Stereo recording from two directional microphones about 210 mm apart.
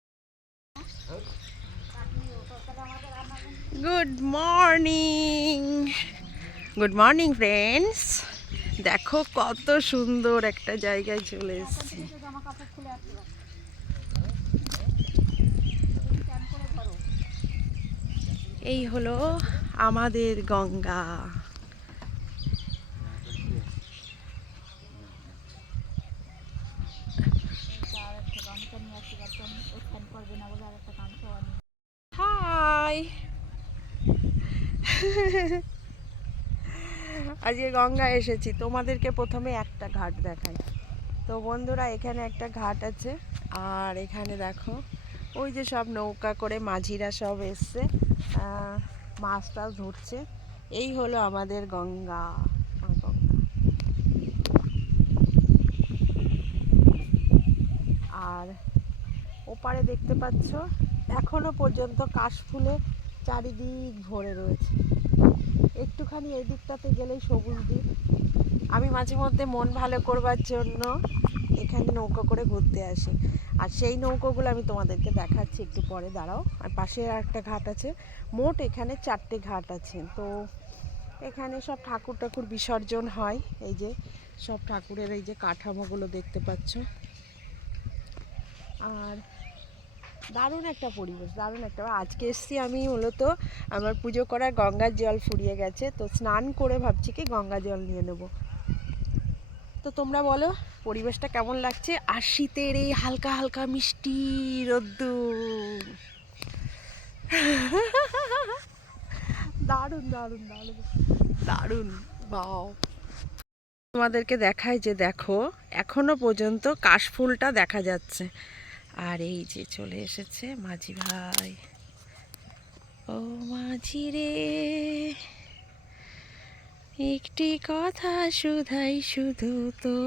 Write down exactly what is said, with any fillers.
Good morning good morning friends, দেখো কত সুন্দর একটা জায়গায় চলে এসেছি। এই হলো আমাদের গঙ্গা। হাই, আজকে গঙ্গা এসেছি। তোমাদেরকে প্রথমে একটা ঘাট দেখাই। তো বন্ধুরা, এখানে একটা ঘাট আছে, আর এখানে দেখো ওই যে সব নৌকা করে মাঝিরা সব এসছে, মাছ টাছ ধরছে। এই হলো আমাদের গঙ্গা। আর ওপারে দেখতে পাচ্ছ এখনো পর্যন্ত কাশফুলে চারিদিক ভরে রয়েছে। একটুখানি এই দিকটাতে গেলেই সবুজ দিক। আমি মাঝে মধ্যে মন ভালো করবার জন্য এখানে নৌকা করে ঘুরতে আসি, আর সেই নৌকাগুলো আমি তোমাদেরকে দেখাচ্ছি একটু পরে, দাঁড়াও। আর পাশে একটা ঘাট আছে, মোট এখানে চারটে ঘাট আছে। তো এখানে সব ঠাকুর ঠাকুর বিসর্জন হয়। এই যে সব ঠাকুরের এই যে কাঠামোগুলো দেখতে পাচ্ছ। আর দারুণ একটা পরিবেশ, দারুণ একটা। আজকে এসছি আমি মূলত আমার পুজো করার গঙ্গার জল ফুরিয়ে গেছে, তো স্নান করে ভাবছি কি গঙ্গা জল নিয়ে নেব। তো তোমরা বলো পরিবেশটা কেমন লাগছে? আর শীতের এই হালকা হালকা মিষ্টি রোদ্দুর, দারুণ দারুণ দারুণ দারুণ বাও। তোমাদেরকে দেখাই যে দেখো এখনো পর্যন্ত কাশফুলটা দেখা যাচ্ছে। আর এই যে চলে এসেছে মাঝি ভাই। ও মাঝি রে, একটি কথা শুধাই শুধু তো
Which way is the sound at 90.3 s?
35° left (ahead or behind).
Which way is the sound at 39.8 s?
10° left (ahead or behind).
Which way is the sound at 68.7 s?
10° left (ahead or behind).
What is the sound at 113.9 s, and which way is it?
Speech, 10° left (ahead or behind).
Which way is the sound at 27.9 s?
30° left (ahead or behind).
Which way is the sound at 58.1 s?
15° left (ahead or behind).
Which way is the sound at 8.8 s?
Centre (ahead or behind).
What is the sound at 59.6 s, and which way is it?
Speech, 10° left (ahead or behind).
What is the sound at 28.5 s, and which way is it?
Bird, 30° left (ahead or behind).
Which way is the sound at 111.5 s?
Centre (ahead or behind).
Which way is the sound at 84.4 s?
55° left (ahead or behind).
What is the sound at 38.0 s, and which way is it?
Speech, 5° left (ahead or behind).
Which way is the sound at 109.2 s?
5° left (ahead or behind).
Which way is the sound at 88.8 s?
45° left (ahead or behind).